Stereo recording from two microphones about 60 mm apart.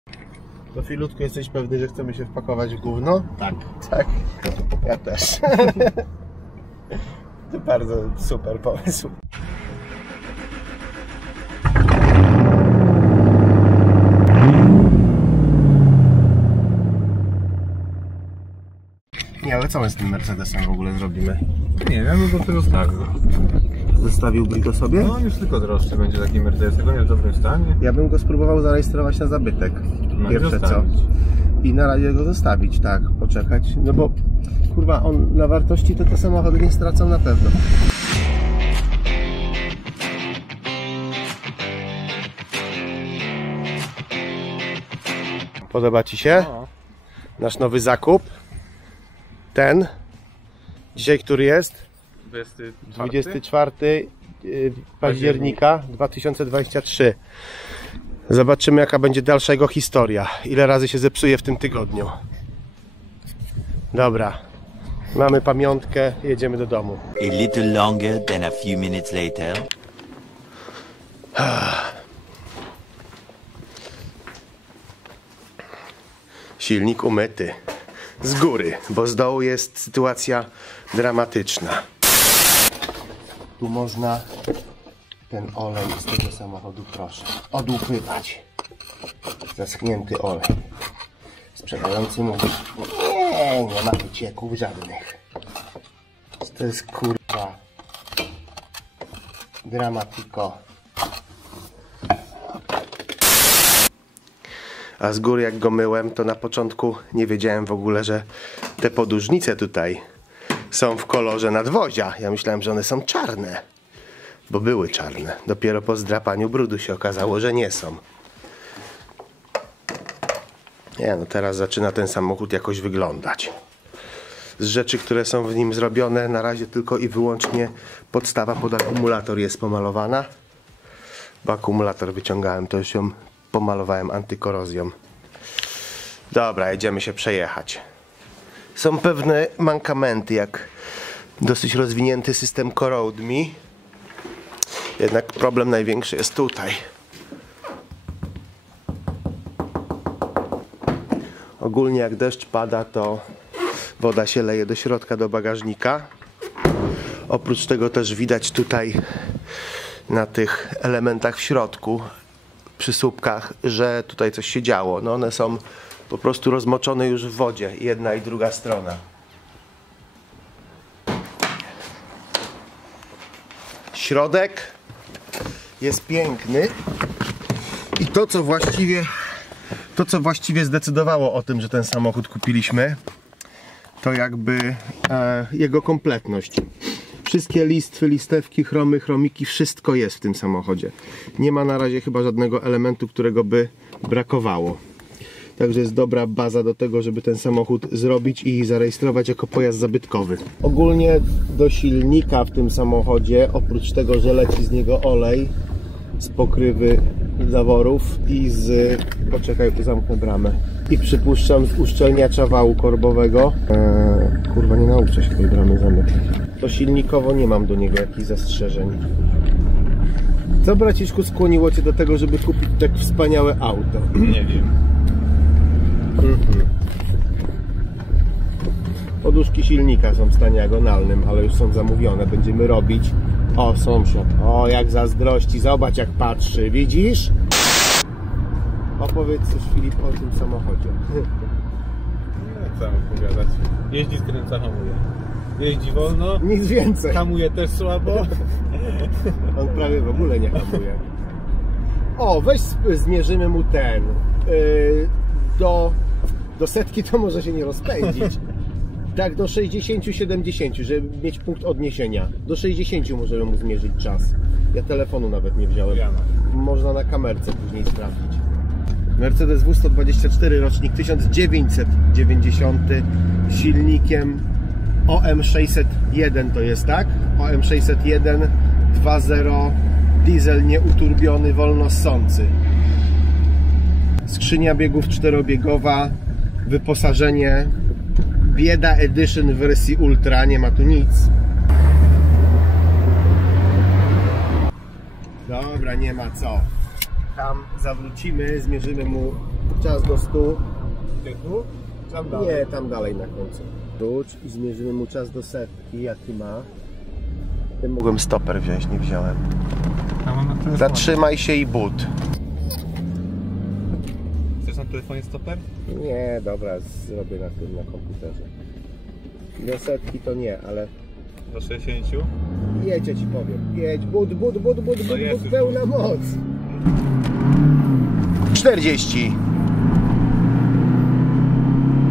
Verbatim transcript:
To Filutku, jesteś pewny, że chcemy się wpakować w gówno? Tak. Tak? Ja też. To bardzo super pomysł. Nie, ale co my z tym Mercedesem w ogóle zrobimy? Nie wiem, no do tego stanu. Zostawiłbyś go sobie? No już tylko droższy będzie taki Mercedes, tylko nie w dobrym stanie. Ja bym go spróbował zarejestrować na zabytek. No pierwsze co. I na razie go zostawić, tak, poczekać. No bo kurwa, on na wartości to te samochody nie stracą na pewno. Podoba Ci się? No. Nasz nowy zakup. Ten. Dzisiaj który jest? dwudziestego czwartego października dwa tysiące dwudziestego trzeciego. Zobaczymy, jaka będzie dalsza jego historia. Ile razy się zepsuje w tym tygodniu. Dobra. Mamy pamiątkę, jedziemy do domu. A little longer than a few minutes later. Silnik umyty. Z góry, bo z dołu jest sytuacja dramatyczna. Tu można ten olej z tego samochodu, proszę, odłupywać. Zaschnięty olej. Sprzedający mówi, nie, nie ma wycieków żadnych. To jest kurwa dramatiko. A z góry jak go myłem, to na początku nie wiedziałem w ogóle, że te podłużnice tutaj są w kolorze nadwozia. Ja myślałem, że one są czarne, bo były czarne. Dopiero po zdrapaniu brudu się okazało, że nie są. Nie, no teraz zaczyna ten samochód jakoś wyglądać. Z rzeczy, które są w nim zrobione, na razie tylko i wyłącznie podstawa pod akumulator jest pomalowana. Bo akumulator wyciągałem, to już ją pomalowałem antykorozją. Dobra, jedziemy się przejechać. Są pewne mankamenty, jak dosyć rozwinięty system Corroad Me. Jednak problem największy jest tutaj. Ogólnie jak deszcz pada, to woda się leje do środka, do bagażnika. Oprócz tego też widać tutaj na tych elementach w środku, przy słupkach, że tutaj coś się działo. No one są po prostu rozmoczone już w wodzie, jedna i druga strona. Środek jest piękny i to co właściwie to co właściwie zdecydowało o tym, że ten samochód kupiliśmy, to jakby e, jego kompletność. Wszystkie listwy, listewki, chromy, chromiki, wszystko jest w tym samochodzie. Nie ma na razie chyba żadnego elementu, którego by brakowało. Także jest dobra baza do tego, żeby ten samochód zrobić i zarejestrować jako pojazd zabytkowy. Ogólnie do silnika w tym samochodzie, oprócz tego, że leci z niego olej z pokrywy zaworów i z... poczekaj, tu zamknę bramę. I przypuszczam z uszczelniacza wału korbowego. Eee, kurwa, nie nauczę się tej bramy zamykać. To silnikowo nie mam do niego jakichś zastrzeżeń. Co, braciszku, skłoniło Cię do tego, żeby kupić tak wspaniałe auto? Nie wiem. Mhm. Poduszki silnika są w stanie agonalnym, ale już są zamówione, będziemy robić. O, sąsiad, o, jak zazdrości, zobacz jak patrzy, widzisz? Opowiedz coś, Filip, o tym samochodzie. Nie, co opowiadać. Jeździ, skręca, hamuje. Jeździ wolno. Nic więcej. Hamuje też słabo. On prawie w ogóle nie hamuje. O, weź zmierzymy mu ten. Yy, do, do setki to może się nie rozpędzić. Tak, do sześćdziesięciu siedemdziesięciu, żeby mieć punkt odniesienia. Do sześćdziesięciu możemy mu zmierzyć czas. Ja telefonu nawet nie wziąłem. Można na kamerce później sprawdzić. Mercedes W sto dwadzieścia cztery, rocznik tysiąc dziewięćset dziewięćdziesiąty, silnikiem O M sześćset jeden to jest, tak? O M sześćset jeden dwa zero, diesel nieuturbiony, wolnossący. Skrzynia biegów czterobiegowa, wyposażenie Bieda Edition w wersji Ultra, nie ma tu nic. Dobra, nie ma co. Tam zawrócimy, zmierzymy mu czas do stu. Tam dalej. Nie, tam dalej na końcu. Wróć i zmierzymy mu czas do setki, jaki ma. Ja mogłem stoper wziąć, nie wziąłem. Zatrzymaj się i but. Chcesz na telefonie stoper? Nie, dobra, zrobię na tym, na komputerze. Do setki to nie, ale... Do sześćdziesięciu? Jedź, ja ci powiem. Jedź, but, but, but, but, but, but, pełna moc. czterdzieści.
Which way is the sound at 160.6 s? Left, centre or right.
Centre.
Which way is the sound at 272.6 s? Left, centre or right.
Left.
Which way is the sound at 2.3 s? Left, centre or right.
Left.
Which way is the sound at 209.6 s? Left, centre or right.
Left.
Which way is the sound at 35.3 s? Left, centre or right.
Left.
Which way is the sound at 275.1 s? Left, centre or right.
Left.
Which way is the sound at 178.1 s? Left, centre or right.
Left.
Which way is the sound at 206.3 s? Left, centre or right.
Left.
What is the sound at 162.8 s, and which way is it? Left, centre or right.
Speech, centre.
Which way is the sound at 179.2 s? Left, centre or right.
Centre.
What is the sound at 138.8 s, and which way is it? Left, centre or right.
Speech, centre.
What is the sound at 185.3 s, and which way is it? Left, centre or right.
Speech, centre.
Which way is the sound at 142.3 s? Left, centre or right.
Left.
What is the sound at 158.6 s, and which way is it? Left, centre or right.
Speech, right.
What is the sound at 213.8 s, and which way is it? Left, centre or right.
Music, left.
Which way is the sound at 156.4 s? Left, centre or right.
Left.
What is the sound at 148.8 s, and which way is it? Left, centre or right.
Music, centre.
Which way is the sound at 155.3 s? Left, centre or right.
Centre.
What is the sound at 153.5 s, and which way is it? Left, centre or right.
Speech, left.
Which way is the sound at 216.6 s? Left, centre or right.
Left.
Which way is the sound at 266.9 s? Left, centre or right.
Left.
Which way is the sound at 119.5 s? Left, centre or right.
Left.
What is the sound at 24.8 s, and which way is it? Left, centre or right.
Speech, centre.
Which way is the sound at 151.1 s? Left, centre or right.
Left.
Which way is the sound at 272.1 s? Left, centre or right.
Left.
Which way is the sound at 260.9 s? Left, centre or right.
Left.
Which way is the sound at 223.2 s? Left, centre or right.
Left.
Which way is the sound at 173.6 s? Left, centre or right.
Centre.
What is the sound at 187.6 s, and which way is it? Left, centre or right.
Speech, centre.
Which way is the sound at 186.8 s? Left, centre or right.
Centre.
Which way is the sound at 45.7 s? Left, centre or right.
Centre.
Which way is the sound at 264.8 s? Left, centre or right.
Left.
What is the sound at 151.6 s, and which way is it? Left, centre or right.
Speech, left.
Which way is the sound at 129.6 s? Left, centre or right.
Left.